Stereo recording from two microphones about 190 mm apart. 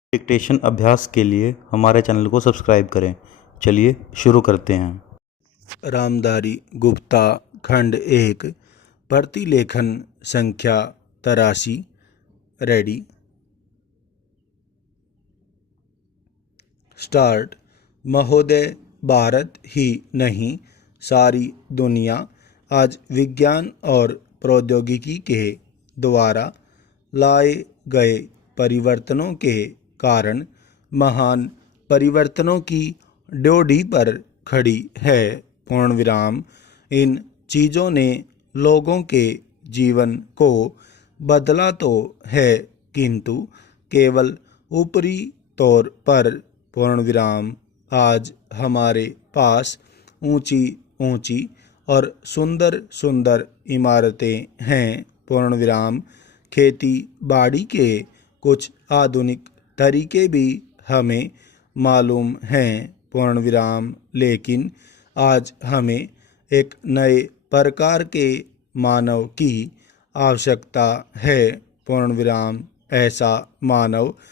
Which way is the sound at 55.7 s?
65° left (ahead or behind).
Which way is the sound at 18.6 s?
60° left (ahead or behind).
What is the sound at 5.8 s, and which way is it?
A man's voice, 65° left (ahead or behind).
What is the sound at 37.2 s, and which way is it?
Speech, 65° left (ahead or behind).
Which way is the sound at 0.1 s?
45° left (ahead or behind).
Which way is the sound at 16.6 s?
60° left (ahead or behind).